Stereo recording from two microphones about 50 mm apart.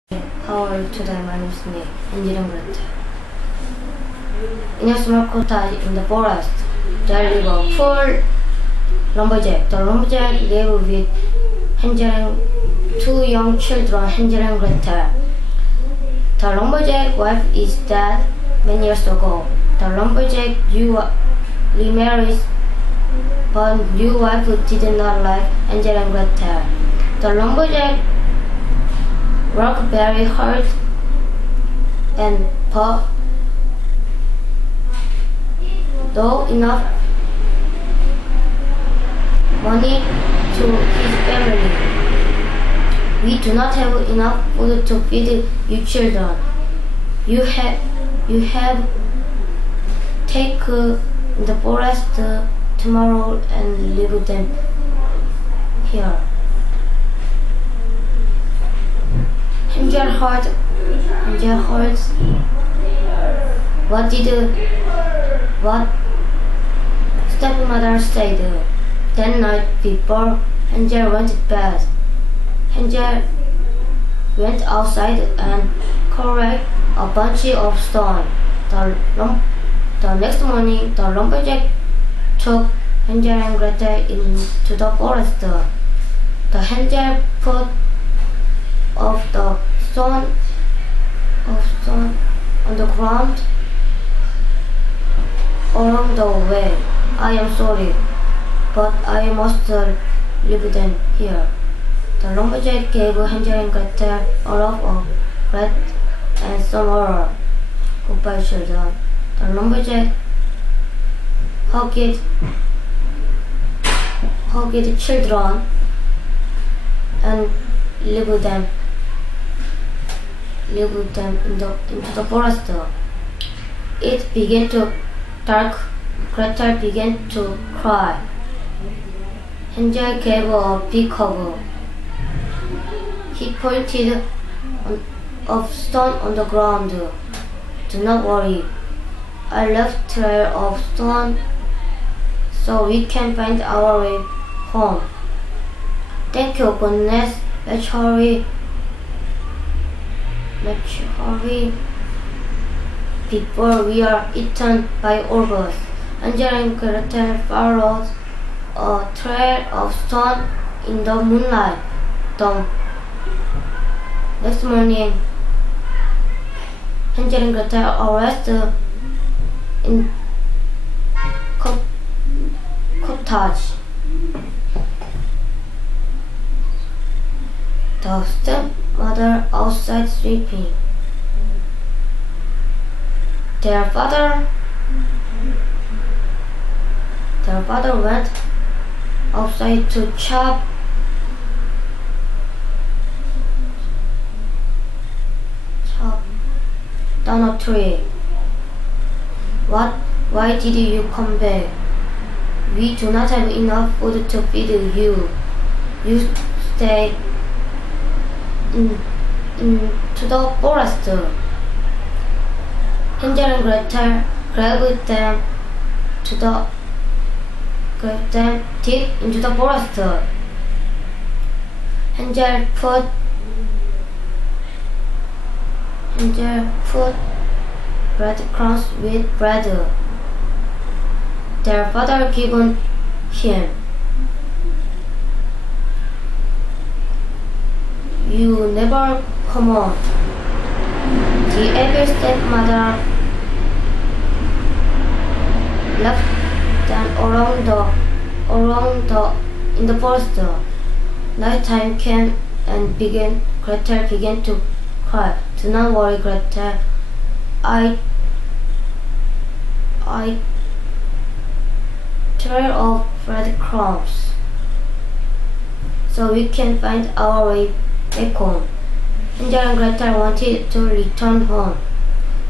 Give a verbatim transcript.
Paul today minus me in the In a small cottage in the forest, there live a poor lumberjack. The lumberjack live with Hansel and two young children, Hansel and Gretel. The lumberjack wife is dead many years ago. The lumberjack new remarried, but new wife did not like Hansel and Gretel. The lumberjack worked very hard and but though enough money to his family. We do not have enough food to feed you children. You have you have take uh, in the forest uh, tomorrow and leave them here. Hansel heard Hansel heard what did uh, what stepmother said. That night before Hansel went to bed, Hansel went outside and collected a bunch of stones. The, the next morning, the lumberjack took Hansel and Gretel into the forest. The Hansel put of the stone of stone on the ground along the way. I am sorry, but I must uh, leave them here. The lumberjack gave Hansel and Gretel a loaf of bread and some water. Goodbye, children. The lumberjack hugged, hugged the children and left them, left them in the, into the forest. It began to dark. Gretel began to cry. Hansel gave a big hug. He pointed a stone on the ground. Do not worry. I left a trail of stone so we can find our way home. Thank you, goodness. Let's hurry. Let's hurry before we are eaten by ogres. Hansel and Gretel followed a trail of stone in the moonlight. The next morning, Hansel and Gretel arrested in cottage. The stepmother outside sweeping. Their father, their father went outside to chop chop down a tree. What? Why did you come back? We do not have enough food to feed you. You stay in, into the forest. Hansel and Gretel grabbed them to the grabbed them deep into the forest. Hansel put Hansel put breadcrumbs with bread their father given him. You never come on. The evil stepmother left them around the around the in the forest. Nighttime came and began Gretel began to cry. Do not worry, Gretel. I I trail of breadcrumbs so we can find our way back home. Hansel and Gretel wanted to return home.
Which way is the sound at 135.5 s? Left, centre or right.
Centre.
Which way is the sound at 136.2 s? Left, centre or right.
Centre.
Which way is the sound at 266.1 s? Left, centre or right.
Centre.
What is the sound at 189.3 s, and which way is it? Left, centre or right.
Speech, centre.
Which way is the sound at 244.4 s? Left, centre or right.
Centre.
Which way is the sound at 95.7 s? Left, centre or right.
Centre.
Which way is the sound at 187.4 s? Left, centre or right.
Centre.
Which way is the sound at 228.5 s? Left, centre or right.
Centre.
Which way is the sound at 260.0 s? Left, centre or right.
Centre.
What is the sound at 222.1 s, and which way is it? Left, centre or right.
A woman's voice, centre.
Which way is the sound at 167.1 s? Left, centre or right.
Centre.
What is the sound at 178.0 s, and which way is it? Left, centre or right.
Speech, centre.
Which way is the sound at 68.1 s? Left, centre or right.
Centre.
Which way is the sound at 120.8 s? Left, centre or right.
Centre.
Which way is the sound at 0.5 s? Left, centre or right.
Centre.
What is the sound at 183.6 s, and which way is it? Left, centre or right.
Speech, centre.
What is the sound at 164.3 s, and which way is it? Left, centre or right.
Speech, centre.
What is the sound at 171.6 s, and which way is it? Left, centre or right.
Music, centre.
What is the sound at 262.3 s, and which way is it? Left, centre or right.
A woman's voice, centre.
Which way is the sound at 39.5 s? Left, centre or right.
Centre.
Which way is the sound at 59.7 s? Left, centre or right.
Centre.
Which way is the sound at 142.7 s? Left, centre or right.
Centre.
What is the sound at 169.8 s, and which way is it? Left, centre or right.
Music, centre.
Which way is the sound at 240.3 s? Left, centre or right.
Centre.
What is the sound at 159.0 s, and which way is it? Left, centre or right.
Speech, centre.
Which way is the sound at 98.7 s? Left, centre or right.
Centre.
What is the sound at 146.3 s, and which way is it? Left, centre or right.
A woman's voice, centre.